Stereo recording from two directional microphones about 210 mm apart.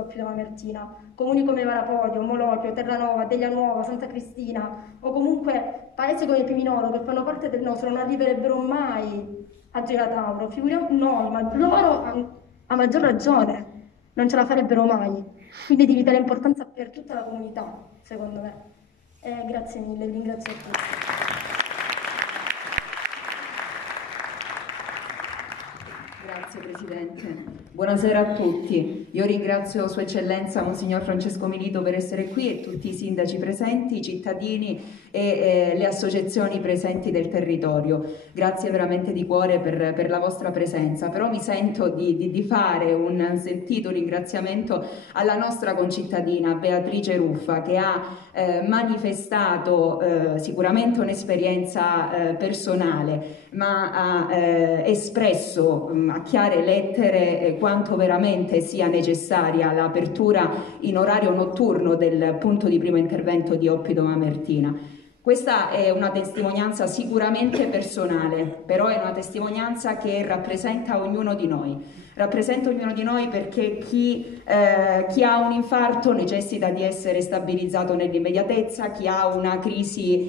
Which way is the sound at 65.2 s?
50° left (ahead or behind).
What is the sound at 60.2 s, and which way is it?
A woman's voice, 50° left (ahead or behind).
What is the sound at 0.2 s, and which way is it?
A woman's voice, 50° left (ahead or behind).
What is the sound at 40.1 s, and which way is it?
A woman's voice, 45° left (ahead or behind).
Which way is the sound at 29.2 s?
50° left (ahead or behind).